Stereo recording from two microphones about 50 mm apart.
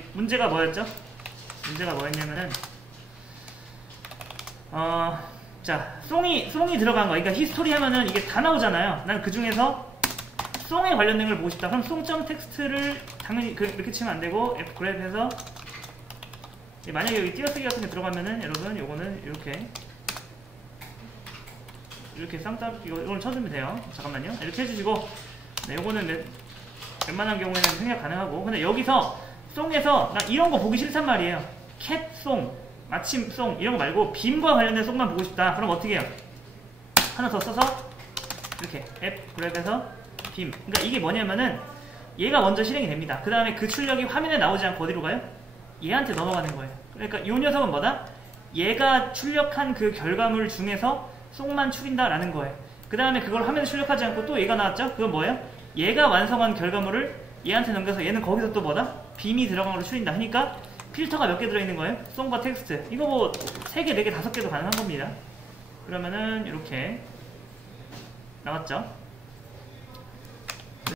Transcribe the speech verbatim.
문제가 뭐였죠? 문제가 뭐였냐면은 어, 자, 송이, 송이 들어간 거. 그러니까 히스토리 하면은 이게 다 나오잖아요. 난 그 중에서 송에 관련된 걸 보고 싶다. 그럼 송.텍스트를 당연히 그, 이렇게 치면 안 되고 fgrep해서 만약에 여기 띄어쓰기 같은 게 들어가면은 여러분 요거는 이렇게 이렇게 쌍따 이거 이걸 쳐주면 돼요. 잠깐만요. 이렇게 해주시고 네, 요거는 네, 웬만한 경우에는 생략 가능하고 근데 여기서 송에서 나 이런 거 보기 싫단 말이에요. 캣송, 마침송 이런 거 말고 빔과 관련된 송만 보고 싶다. 그럼 어떻게 해요? 하나 더 써서 이렇게 fgrep해서 빔. 그러니까 이게 뭐냐면은 얘가 먼저 실행이 됩니다. 그 다음에 그 출력이 화면에 나오지 않고 어디로 가요? 얘한테 넘어가는 거예요. 그러니까 이 녀석은 뭐다? 얘가 출력한 그 결과물 중에서 송만 추린다라는 거예요. 그 다음에 그걸 화면에 출력하지 않고 또 얘가 나왔죠? 그건 뭐예요? 얘가 완성한 결과물을 얘한테 넘겨서 얘는 거기서 또 뭐다? 빔이 들어간 걸로 추린다. 그러니까 필터가 몇 개 들어있는 거예요? 송과 텍스트. 이거 뭐 세 개, 네 개, 다섯 개도 가능한 겁니다. 그러면은 이렇게 나왔죠?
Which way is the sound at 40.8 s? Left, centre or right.
Right.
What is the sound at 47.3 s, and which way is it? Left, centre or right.
A man's voice, centre.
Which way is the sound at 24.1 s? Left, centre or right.
Centre.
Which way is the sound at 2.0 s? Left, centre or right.
Centre.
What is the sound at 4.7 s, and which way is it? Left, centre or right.
Speech, right.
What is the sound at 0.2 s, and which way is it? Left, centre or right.
Speech, right.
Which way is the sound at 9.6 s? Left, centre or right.
Right.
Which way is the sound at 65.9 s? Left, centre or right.
Centre.